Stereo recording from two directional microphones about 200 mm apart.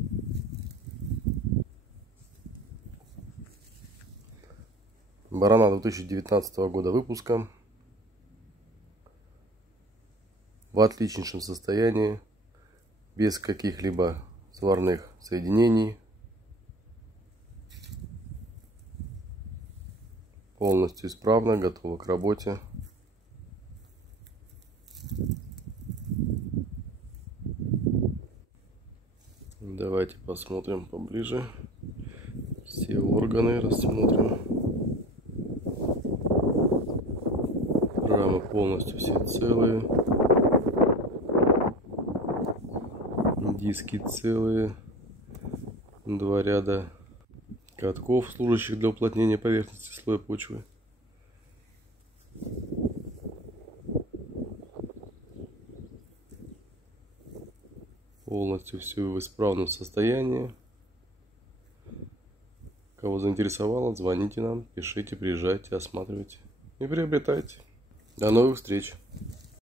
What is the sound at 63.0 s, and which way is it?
Speech, 15° right (ahead or behind).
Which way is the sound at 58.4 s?
10° right (ahead or behind).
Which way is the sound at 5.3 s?
15° right (ahead or behind).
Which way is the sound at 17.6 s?
60° right (ahead or behind).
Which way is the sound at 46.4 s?
15° right (ahead or behind).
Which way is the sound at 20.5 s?
15° right (ahead or behind).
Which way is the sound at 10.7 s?
20° right (ahead or behind).